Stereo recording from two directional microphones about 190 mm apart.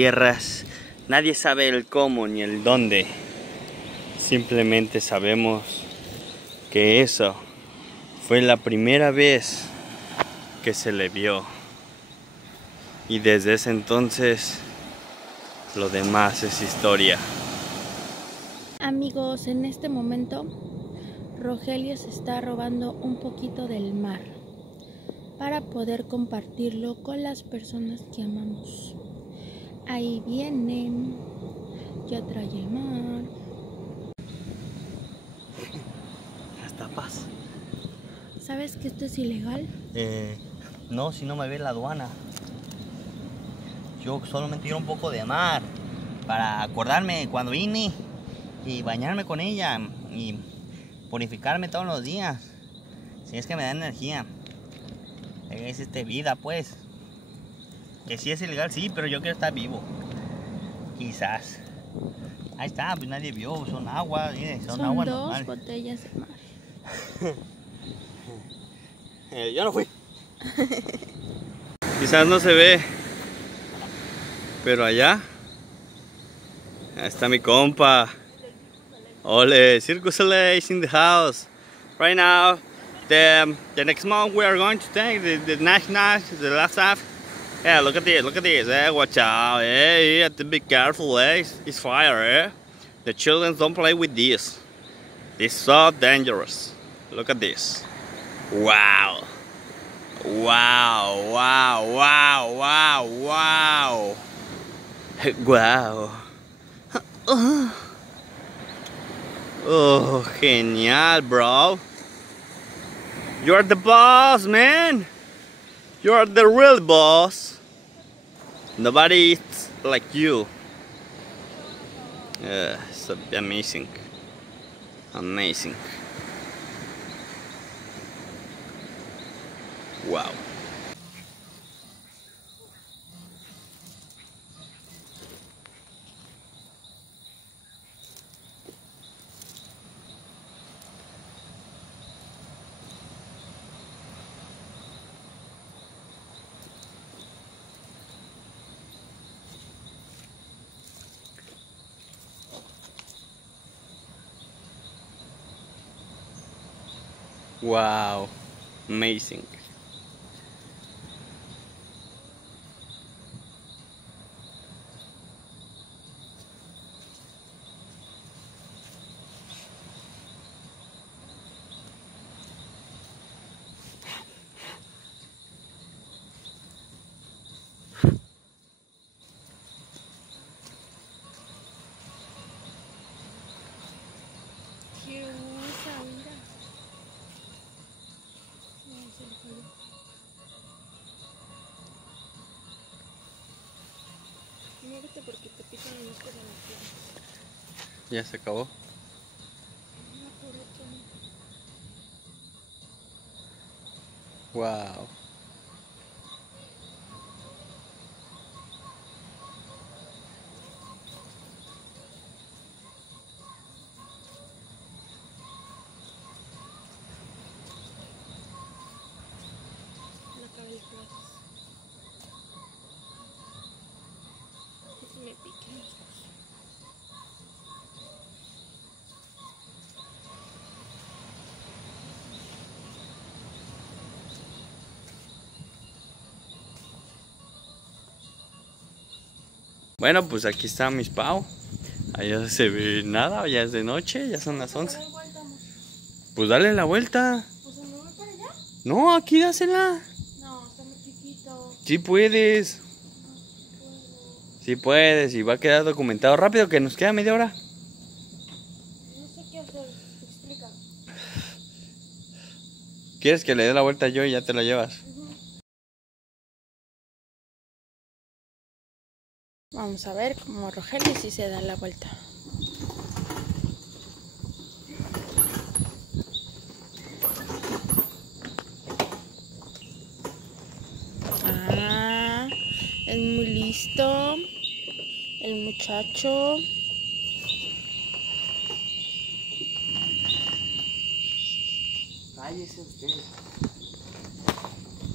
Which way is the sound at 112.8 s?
60° left (ahead or behind).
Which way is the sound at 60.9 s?
5° left (ahead or behind).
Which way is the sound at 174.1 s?
10° left (ahead or behind).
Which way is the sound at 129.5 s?
40° left (ahead or behind).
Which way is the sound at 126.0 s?
50° left (ahead or behind).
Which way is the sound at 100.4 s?
Centre (ahead or behind).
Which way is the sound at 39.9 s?
20° right (ahead or behind).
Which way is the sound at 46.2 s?
Centre (ahead or behind).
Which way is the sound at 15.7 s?
Centre (ahead or behind).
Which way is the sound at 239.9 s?
5° right (ahead or behind).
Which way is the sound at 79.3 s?
Centre (ahead or behind).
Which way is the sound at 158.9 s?
5° right (ahead or behind).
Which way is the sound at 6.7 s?
10° right (ahead or behind).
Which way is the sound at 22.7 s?
10° right (ahead or behind).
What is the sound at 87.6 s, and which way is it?
Speech, centre (ahead or behind).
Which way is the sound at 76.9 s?
Centre (ahead or behind).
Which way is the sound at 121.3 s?
25° left (ahead or behind).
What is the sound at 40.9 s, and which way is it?
Speech, 5° right (ahead or behind).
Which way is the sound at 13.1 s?
Centre (ahead or behind).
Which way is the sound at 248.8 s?
Centre (ahead or behind).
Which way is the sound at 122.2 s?
Centre (ahead or behind).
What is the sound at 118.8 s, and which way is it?
Speech, centre (ahead or behind).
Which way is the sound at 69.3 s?
5° right (ahead or behind).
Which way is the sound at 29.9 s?
10° right (ahead or behind).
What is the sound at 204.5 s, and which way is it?
Speech, centre (ahead or behind).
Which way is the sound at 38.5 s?
10° right (ahead or behind).